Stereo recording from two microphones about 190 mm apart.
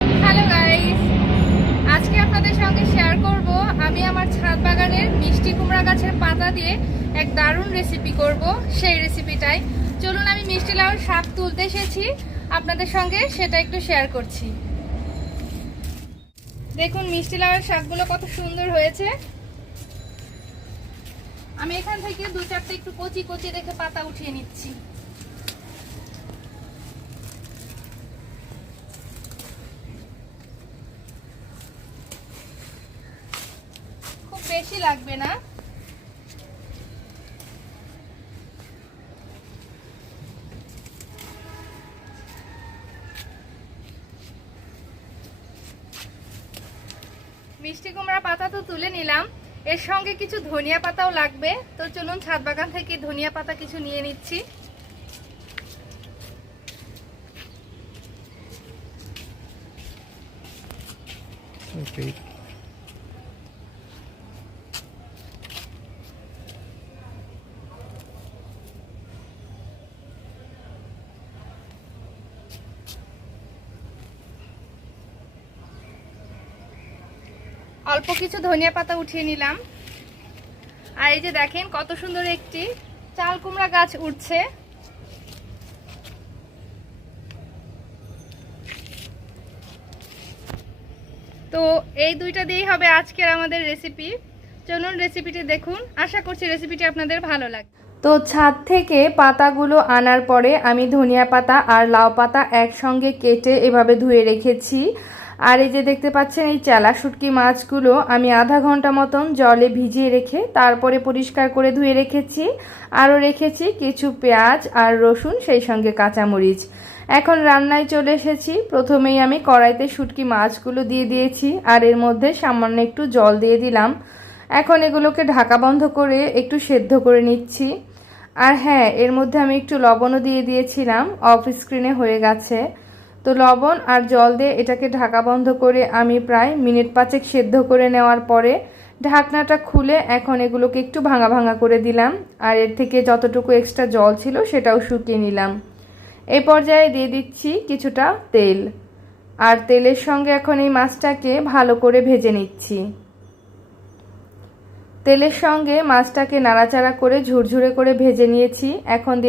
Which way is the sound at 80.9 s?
10° right (ahead or behind).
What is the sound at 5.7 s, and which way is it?
Speech, 5° left (ahead or behind).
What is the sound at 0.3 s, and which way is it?
Vehicle, 10° left (ahead or behind).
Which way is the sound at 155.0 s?
10° left (ahead or behind).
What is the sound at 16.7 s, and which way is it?
Speech, 35° left (ahead or behind).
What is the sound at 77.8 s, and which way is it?
A woman's voice, 5° right (ahead or behind).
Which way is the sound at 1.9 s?
5° left (ahead or behind).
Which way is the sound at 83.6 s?
5° right (ahead or behind).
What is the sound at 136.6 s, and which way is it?
A woman's voice, 10° left (ahead or behind).